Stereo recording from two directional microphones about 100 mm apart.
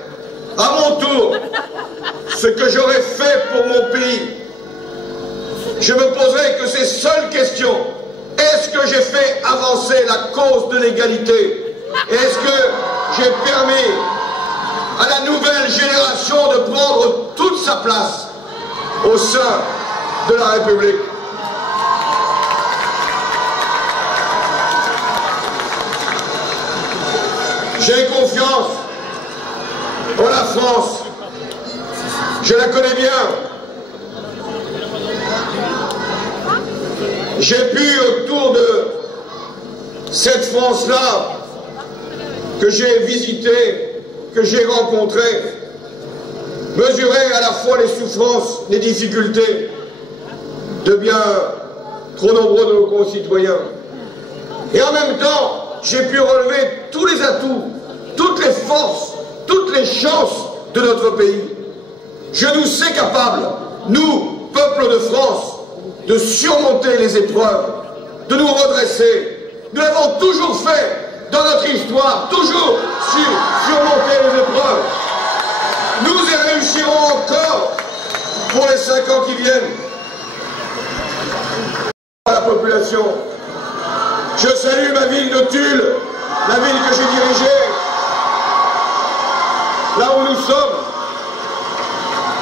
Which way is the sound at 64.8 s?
45° right (ahead or behind).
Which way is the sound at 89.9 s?
35° right (ahead or behind).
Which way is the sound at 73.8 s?
25° right (ahead or behind).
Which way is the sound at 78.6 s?
35° left (ahead or behind).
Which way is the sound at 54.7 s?
30° right (ahead or behind).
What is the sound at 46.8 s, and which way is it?
A man's voice, 40° right (ahead or behind).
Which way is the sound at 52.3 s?
45° right (ahead or behind).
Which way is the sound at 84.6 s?
30° right (ahead or behind).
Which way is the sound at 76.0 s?
15° right (ahead or behind).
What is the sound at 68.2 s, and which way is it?
A man's voice, 40° right (ahead or behind).